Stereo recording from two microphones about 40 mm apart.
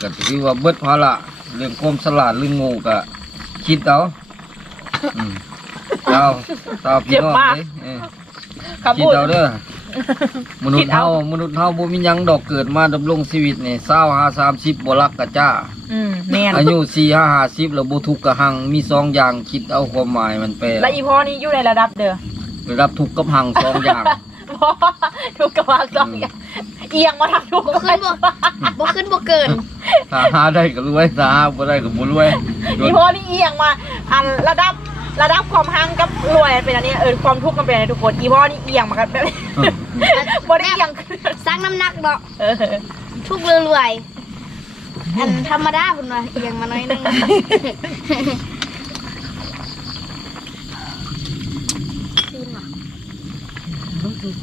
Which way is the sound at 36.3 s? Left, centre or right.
Right.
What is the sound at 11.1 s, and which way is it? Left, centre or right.
Speech, right.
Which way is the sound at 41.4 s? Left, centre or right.
Centre.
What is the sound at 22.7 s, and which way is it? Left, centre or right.
A man's voice, right.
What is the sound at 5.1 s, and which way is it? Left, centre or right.
Speech, right.